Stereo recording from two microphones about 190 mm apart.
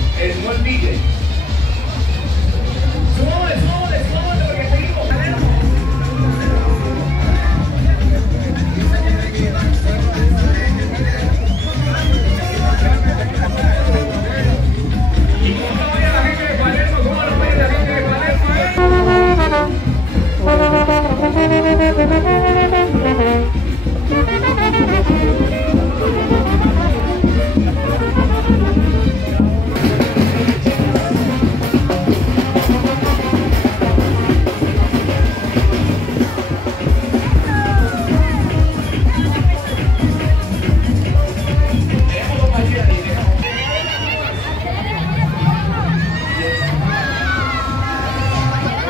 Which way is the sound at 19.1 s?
20° left (ahead or behind).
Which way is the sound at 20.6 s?
30° left (ahead or behind).